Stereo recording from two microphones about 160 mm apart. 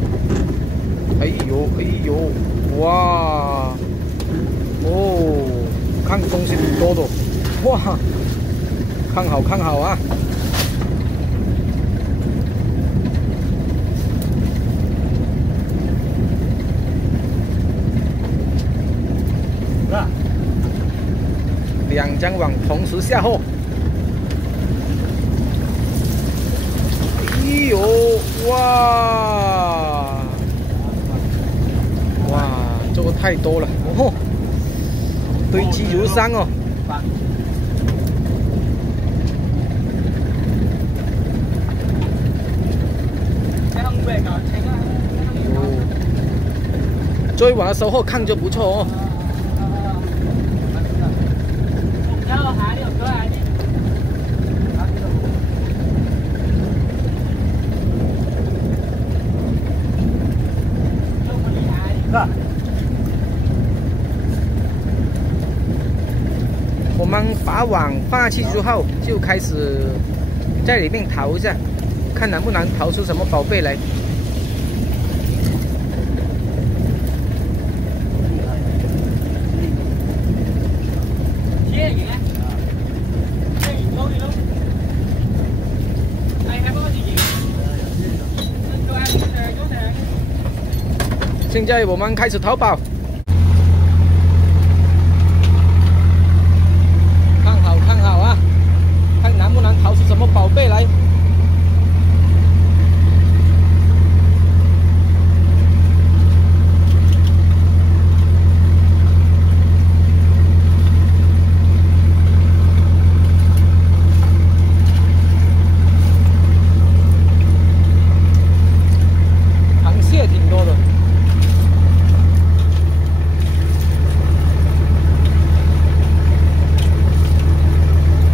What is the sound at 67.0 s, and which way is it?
Speech, 15° left (ahead or behind).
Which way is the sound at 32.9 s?
25° left (ahead or behind).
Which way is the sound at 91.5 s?
25° left (ahead or behind).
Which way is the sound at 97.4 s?
30° left (ahead or behind).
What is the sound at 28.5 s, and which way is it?
Speech, 15° left (ahead or behind).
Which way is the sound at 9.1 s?
15° left (ahead or behind).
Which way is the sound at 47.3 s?
20° left (ahead or behind).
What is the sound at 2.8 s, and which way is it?
Speech, 20° left (ahead or behind).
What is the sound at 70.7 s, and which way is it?
Speech, 20° left (ahead or behind).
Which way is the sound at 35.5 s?
20° left (ahead or behind).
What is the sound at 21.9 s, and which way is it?
Speech, 20° left (ahead or behind).